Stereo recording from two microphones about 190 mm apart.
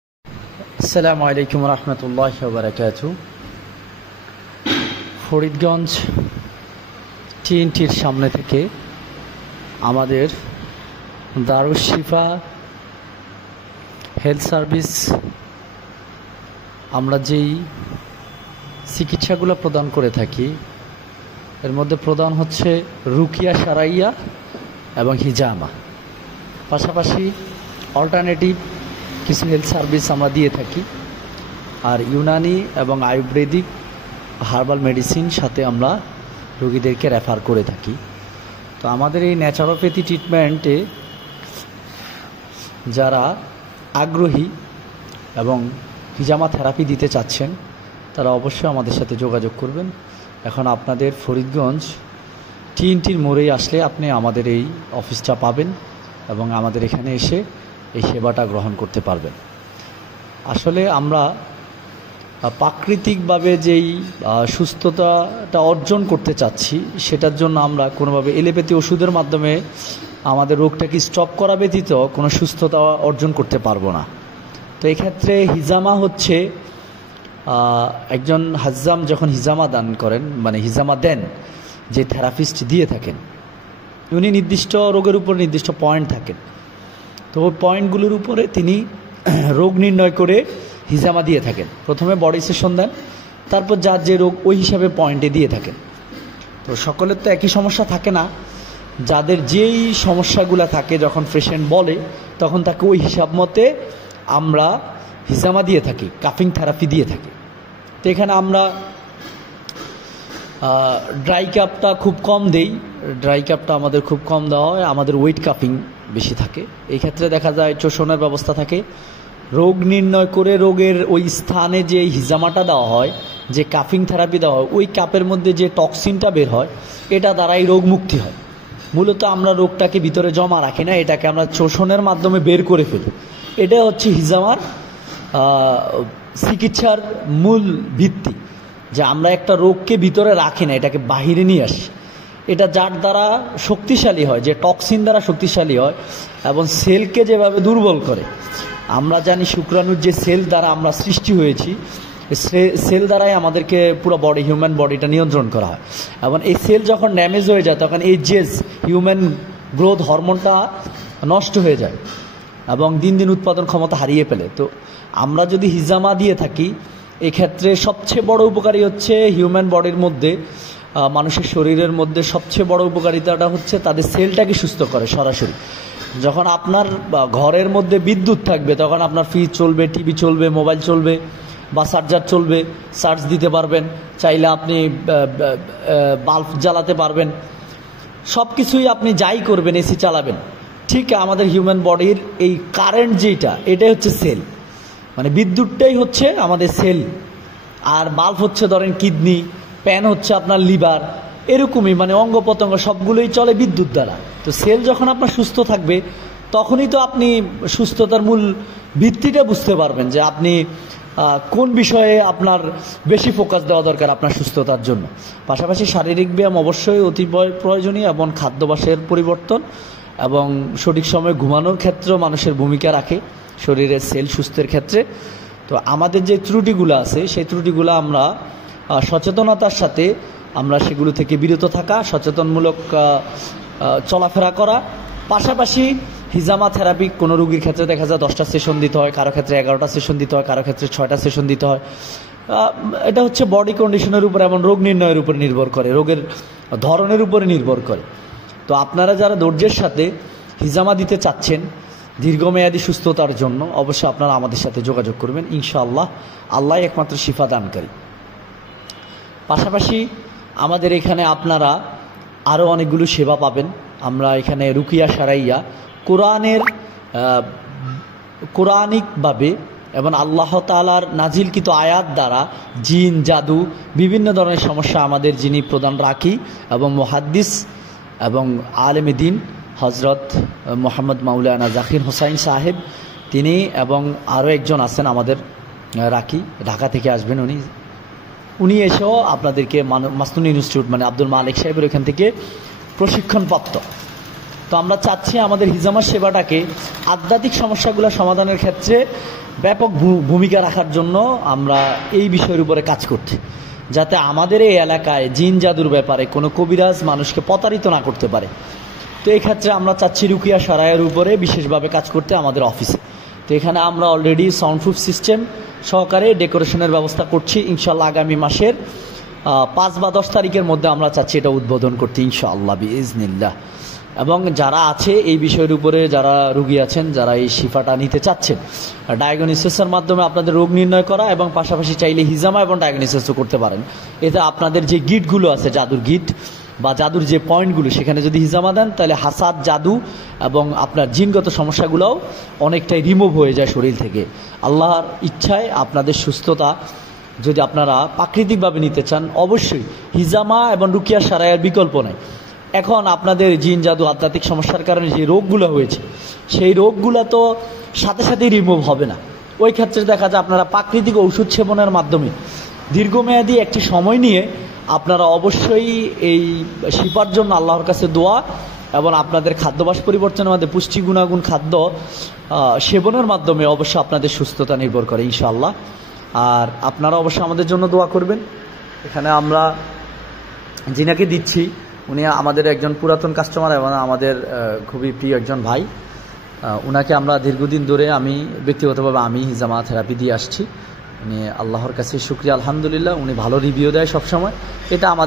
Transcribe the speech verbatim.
আসসালামু আলাইকুম রহমতুল্লাহি ওয়া বারাকাতুহু। ফরিদগঞ্জ টিএনটির সামনে থেকে আমাদের দারুস শিফা হেলথ সার্ভিস আমরা যেই চিকিৎসাগুলো প্রদান করে থাকি এর মধ্যে প্রধান হচ্ছে রুকিয়া সারাইয়া এবং হিজামা, পাশাপাশি অল্টারনেটিভ কিছু হেলথ সার্ভিস আমরা দিয়ে থাকি। আর ইউনানি এবং আয়ুর্বেদিক হার্বাল মেডিসিন সাথে আমরা রোগীদেরকে রেফার করে থাকি। তো আমাদের এই ন্যাচারোপ্যাথি ট্রিটমেন্টে যারা আগ্রহী এবং হিজামা থেরাপি দিতে চাচ্ছেন তারা অবশ্যই আমাদের সাথে যোগাযোগ করবেন। এখন আপনাদের ফরিদগঞ্জ টিএনটির মোড়ে আসলে আপনি আমাদের এই অফিসটা পাবেন এবং আমাদের এখানে এসে এই সেবাটা গ্রহণ করতে পারবেন। আসলে আমরা প্রাকৃতিকভাবে যেই সুস্থতাটা অর্জন করতে চাচ্ছি সেটার জন্য আমরা কোনোভাবে এলোপ্যাথি ওষুধের মাধ্যমে আমাদের রোগটাকে স্টপ করা ব্যতীত কোনো সুস্থতা অর্জন করতে পারবো না। তো এক্ষেত্রে হিজামা হচ্ছে একজন হাজ্জাম যখন হিজামা দান করেন, মানে হিজামা দেন, যে থেরাপিস্ট দিয়ে থাকেন উনি নির্দিষ্ট রোগের উপর নির্দিষ্ট পয়েন্ট থাকেন। তো ওই পয়েন্টগুলোর উপরে তিনি রোগ নির্ণয় করে হিজামা দিয়ে থাকেন। প্রথমে বডি সেশন দেন, তারপর যার যে রোগ ওই হিসাবে পয়েন্টে দিয়ে থাকেন। তো সকলের তো একই সমস্যা থাকে না, যাদের যেই সমস্যাগুলো থাকে যখন পেশেন্ট বলে তখন তাকে ওই হিসাব মতে আমরা হিজামা দিয়ে থাকি, কাফিং থেরাপি দিয়ে থাকি। তো এখানে আমরা ড্রাই কাপটা খুব কম দেই, ড্রাই কাপটা আমাদের খুব কম দেওয়া হয়, আমাদের ওয়েট কাপিং বেশি থাকে। এই ক্ষেত্রে দেখা যায় চোষণের ব্যবস্থা থাকে। রোগ নির্ণয় করে রোগের ওই স্থানে যে হিজামাটা দেওয়া হয়, যে কাফিং থেরাপি দেওয়া হয়, ওই কাপের মধ্যে যে টক্সিনটা বের হয় এটা দ্বারাই রোগ মুক্তি হয়। মূলত আমরা রোগটাকে ভিতরে জমা রাখি না, এটাকে আমরা চোষণের মাধ্যমে বের করে ফেলি। এটা হচ্ছে হিজামার চিকিৎসার মূল ভিত্তি, যে আমরা একটা রোগকে ভিতরে রাখি না, এটাকে বাহিরে নিয়ে আসি। এটা যার দ্বারা শক্তিশালী হয়, যে টক্সিন দ্বারা শক্তিশালী হয় এবং সেলকে যেভাবে দুর্বল করে। আমরা জানি শুক্রাণুর যে সেল দ্বারা আমরা সৃষ্টি হয়েছি, সেল দ্বারাই আমাদেরকে পুরো বডি হিউম্যান বডিটা নিয়ন্ত্রণ করা হয়। এবং এই সেল যখন ড্যামেজ হয়ে যায় তখন এই জেজ হিউম্যান গ্রোথ হরমোনটা নষ্ট হয়ে যায় এবং দিন দিন উৎপাদন ক্ষমতা হারিয়ে ফেলে। তো আমরা যদি হিজামা দিয়ে থাকি এক্ষেত্রে সবচেয়ে বড় উপকারী হচ্ছে হিউম্যান বডির মধ্যে, মানুষের শরীরের মধ্যে সবচেয়ে বড় উপকারিতাটা হচ্ছে তাদের সেলটাকে সুস্থ করে সরাসরি। যখন আপনার ঘরের মধ্যে বিদ্যুৎ থাকবে তখন আপনার ফ্রিজ চলবে, টিভি চলবে, মোবাইল চলবে বা চার্জার চলবে, চার্জ দিতে পারবেন, চাইলে আপনি বাল্ব জ্বালাতে পারবেন, সব কিছুই আপনি যাই করবেন, এসি চালাবেন। ঠিক আমাদের হিউম্যান বডির এই কারেন্ট যেটা, এটাই হচ্ছে সেল, মানে বিদ্যুৎটাই হচ্ছে আমাদের সেল। আর বাল্ব হচ্ছে ধরেন কিডনি, প্যান হচ্ছে আপনার লিভার, এরকমই মানে অঙ্গ প্রত্যঙ্গ সবগুলোই চলে বিদ্যুৎ দ্বারা। তো সেল যখন আপনার সুস্থ থাকবে তখনই তো আপনি সুস্থতার মূল ভিত্তিটা বুঝতে পারবেন, যে আপনি কোন বিষয়ে আপনার বেশি ফোকাস দেওয়া দরকার আপনার সুস্থতার জন্য? পাশাপাশি শারীরিক ব্যায়াম অবশ্যই অতি প্রয়োজনীয় এবং খাদ্যাভ্যাসের পরিবর্তন এবং সঠিক সময়ে ঘুমানোর ক্ষেত্রেও মানুষের ভূমিকা রাখে শরীরের সেল সুস্থের ক্ষেত্রে। তো আমাদের যে ত্রুটিগুলো আছে সেই ত্রুটিগুলো আমরা সচেতনতার সাথে আমরা সেগুলো থেকে বিরত থাকা, সচেতনমূলক চলাফেরা করা, পাশাপাশি হিজামা থেরাপি কোনো রোগীর ক্ষেত্রে দেখা যায় দশটা সেশন দিতে হয়, কারো ক্ষেত্রে এগারোটা সেশন দিতে হয়, কারো ক্ষেত্রে ছয়টা সেশন দিতে হয়। এটা হচ্ছে বডি কন্ডিশনের উপর এবং রোগ নির্ণয়ের উপর নির্ভর করে, রোগের ধরনের উপরে নির্ভর করে। তো আপনারা যারা ধৈর্যের সাথে হিজামা দিতে চাচ্ছেন দীর্ঘমেয়াদী সুস্থতার জন্য অবশ্যই আপনারা আমাদের সাথে যোগাযোগ করবেন, ইনশাআল্লাহ। আল্লাহ একমাত্র শিফা দানকারী। পাশাপাশি আমাদের এখানে আপনারা আরও অনেকগুলো সেবা পাবেন। আমরা এখানে রুকিয়া সারাইয়া কোরআনের কোরআনিকভাবে এবং আল্লাহ তাআলার নাজিলকৃত আয়াত দ্বারা জিন জাদু বিভিন্ন ধরনের সমস্যা আমাদের যিনি প্রদান রাখি এবং মুহাদ্দিস এবং আলেমে দ্বীন হজরত মোহাম্মদ মাওলানা জাকির হোসাইন সাহেব তিনি এবং আরও একজন আছেন আমাদের রাখি, ঢাকা থেকে আসবেন উনি উনি এসেও আপনাদেরকে মাসনুন ইনস্টিটিউট মানে আব্দুল মালিক সাহেবের এখান থেকে প্রশিক্ষণপ্রাপ্ত। তো আমরা চাচ্ছি আমাদের হিজামার সেবাটাকে আধ্যাত্মিক সমস্যাগুলো সমাধানের ক্ষেত্রে ব্যাপক ভূমিকা রাখার জন্য আমরা এই বিষয়ের উপরে কাজ করছি, যাতে আমাদের এই এলাকায় জিন জাদুর ব্যাপারে কোনো কবিরাজ মানুষকে প্রতারিত না করতে পারে। তো এই ক্ষেত্রে আমরা চাচ্ছি রুকিয়া সারাইয়ের উপরে বিশেষভাবে কাজ করতে আমাদের অফিসে। তো এখানে আমরা অলরেডি সাউন্ডপ্রুফ সিস্টেম সহকারে ডেকোরেশনের ব্যবস্থা করছি। ইনশাআল্লাহ আগামী মাসের পাঁচ বা দশ তারিখের মধ্যে আমরা চাচ্ছি এটা উদ্বোধন করতে ইনশাআল্লাহ বিইজনিল্লাহ। এবং যারা আছে এই বিষয়ের উপরে যারা রোগী আছেন যারা এই শিফাটা নিতে চাচ্ছেন, ডায়াগনোসিসের মাধ্যমে আপনাদের রোগ নির্ণয় করা এবং পাশাপাশি চাইলে হিজামা এবং ডায়াগনোসিসও করতে পারেন। এতে আপনাদের যে গিটগুলো আছে জাদুর গিট বা জাদুর যে পয়েন্টগুলো সেখানে যদি হিজামা দেন তাহলে হাসাদ জাদু এবং আপনার জিনগত সমস্যাগুলোও অনেকটাই রিমুভ হয়ে যায় শরীর থেকে। আল্লাহর ইচ্ছায় আপনাদের সুস্থতা যদি আপনারা প্রাকৃতিকভাবে নিতে চান অবশ্যই হিজামা এবং রুকিয়া সারাইয়ের বিকল্প নেই। এখন আপনাদের জিন জাদু আধ্যাত্মিক সমস্যার কারণে যে রোগগুলো হয়েছে সেই রোগগুলো তো সাথে সাথেই রিমুভ হবে না। ওই ক্ষেত্রে দেখা যায় আপনারা প্রাকৃতিক ঔষধ সেবনের মাধ্যমে দীর্ঘমেয়াদী একটি সময় নিয়ে আপনারা অবশ্যই এই শিফার জন্য আল্লাহর কাছে দোয়া এবং আপনাদের খাদ্যাভ্যাস পরিবর্তনের মাধ্যমে পুষ্টি গুণাগুণ খাদ্য সেবনের মাধ্যমে অবশ্যই আপনাদের সুস্থতা নির্ভর করে ইনশাআল্লাহ। আর আপনারা অবশ্যই আমাদের জন্য দোয়া করবেন। এখানে আমরা যিনাকে দিচ্ছি উনি আমাদের একজন পুরাতন কাস্টমার এবং আমাদের খুবই প্রিয় একজন ভাই। উনাকে আমরা দীর্ঘদিন ধরে আমি ব্যক্তিগতভাবে আমি হিজামা থেরাপি দিয়ে আসছি। উনি আল্লাহর কাছে শুকরিয়া আলহামদুলিল্লাহ, উনি ভালো রিভিউ দেয় সবসময়। এটা আমাদের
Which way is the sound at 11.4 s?
50° right (ahead or behind).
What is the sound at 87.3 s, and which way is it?
A man's voice, 40° right (ahead or behind).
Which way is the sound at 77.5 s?
40° right (ahead or behind).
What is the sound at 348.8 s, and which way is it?
A man's voice, 30° right (ahead or behind).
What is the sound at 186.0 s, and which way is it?
A man's voice, 40° right (ahead or behind).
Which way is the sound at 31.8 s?
40° right (ahead or behind).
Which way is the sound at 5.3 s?
45° right (ahead or behind).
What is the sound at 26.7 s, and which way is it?
A man's voice, 40° right (ahead or behind).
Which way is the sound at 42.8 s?
40° right (ahead or behind).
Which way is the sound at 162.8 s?
35° right (ahead or behind).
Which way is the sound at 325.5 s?
35° right (ahead or behind).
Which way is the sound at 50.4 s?
40° right (ahead or behind).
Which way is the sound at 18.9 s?
45° right (ahead or behind).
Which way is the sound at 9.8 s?
50° right (ahead or behind).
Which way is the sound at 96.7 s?
55° right (ahead or behind).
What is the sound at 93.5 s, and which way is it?
A man's voice, 40° right (ahead or behind).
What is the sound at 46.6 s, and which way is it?
A man's voice, 40° right (ahead or behind).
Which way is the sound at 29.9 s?
45° right (ahead or behind).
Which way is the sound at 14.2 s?
60° right (ahead or behind).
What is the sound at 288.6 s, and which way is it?
A man's voice, 40° right (ahead or behind).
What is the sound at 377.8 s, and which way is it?
A man's voice, 15° right (ahead or behind).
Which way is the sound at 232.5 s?
35° right (ahead or behind).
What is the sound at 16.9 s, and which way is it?
Speech, 45° right (ahead or behind).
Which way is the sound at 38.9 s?
50° right (ahead or behind).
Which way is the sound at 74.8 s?
45° right (ahead or behind).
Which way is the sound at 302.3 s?
35° right (ahead or behind).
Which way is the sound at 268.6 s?
40° right (ahead or behind).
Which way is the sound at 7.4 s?
50° right (ahead or behind).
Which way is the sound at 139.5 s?
35° right (ahead or behind).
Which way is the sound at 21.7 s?
45° right (ahead or behind).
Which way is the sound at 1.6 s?
30° right (ahead or behind).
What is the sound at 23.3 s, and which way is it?
A man's voice, 45° right (ahead or behind).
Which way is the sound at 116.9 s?
40° right (ahead or behind).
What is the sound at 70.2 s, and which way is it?
A man's voice, 40° right (ahead or behind).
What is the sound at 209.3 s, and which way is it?
A man's voice, 35° right (ahead or behind).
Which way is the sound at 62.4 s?
40° right (ahead or behind).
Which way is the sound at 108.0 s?
40° right (ahead or behind).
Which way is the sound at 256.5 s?
40° right (ahead or behind).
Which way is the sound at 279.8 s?
35° right (ahead or behind).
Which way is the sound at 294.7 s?
40° right (ahead or behind).